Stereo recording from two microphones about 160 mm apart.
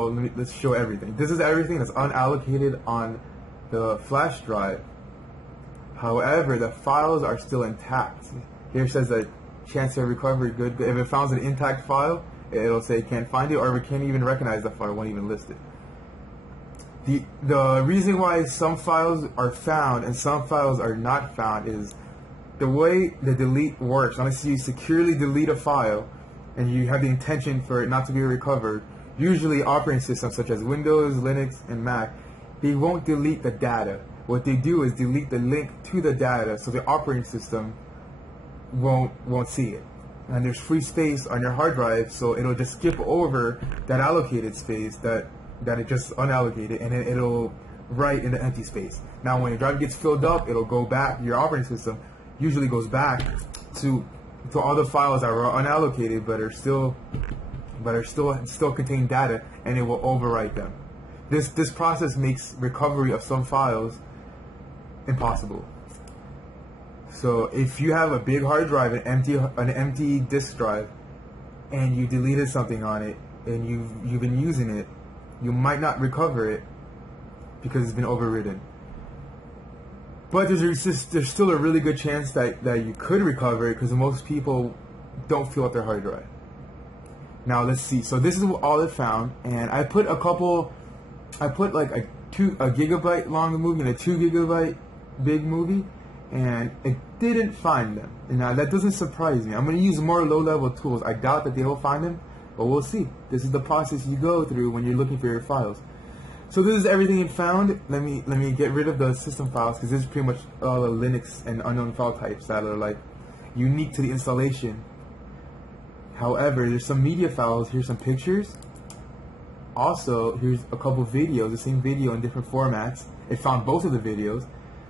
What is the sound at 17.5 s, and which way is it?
Speech, centre (ahead or behind).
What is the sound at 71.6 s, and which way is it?
A man's voice, centre (ahead or behind).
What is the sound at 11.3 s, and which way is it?
Speech, 10° left (ahead or behind).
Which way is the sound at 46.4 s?
Centre (ahead or behind).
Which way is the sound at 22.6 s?
Centre (ahead or behind).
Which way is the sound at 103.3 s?
30° left (ahead or behind).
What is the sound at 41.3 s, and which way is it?
Speech, centre (ahead or behind).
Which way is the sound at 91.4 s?
30° left (ahead or behind).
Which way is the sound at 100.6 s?
Centre (ahead or behind).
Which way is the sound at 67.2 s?
Centre (ahead or behind).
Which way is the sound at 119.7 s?
30° left (ahead or behind).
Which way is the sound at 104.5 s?
30° left (ahead or behind).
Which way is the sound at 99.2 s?
Centre (ahead or behind).